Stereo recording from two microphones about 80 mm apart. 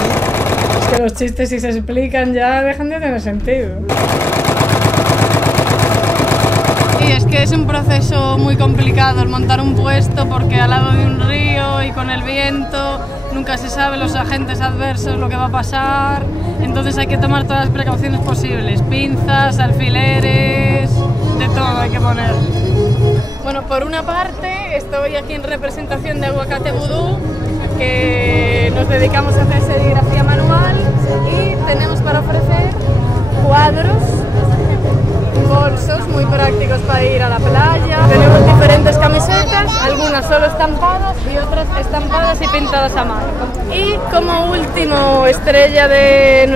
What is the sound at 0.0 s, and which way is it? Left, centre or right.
Sewing machine, left.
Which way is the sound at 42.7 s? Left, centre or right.
Centre.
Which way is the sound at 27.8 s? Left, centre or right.
Centre.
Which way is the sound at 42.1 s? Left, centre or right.
Right.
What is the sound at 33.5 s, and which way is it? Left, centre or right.
Speech, right.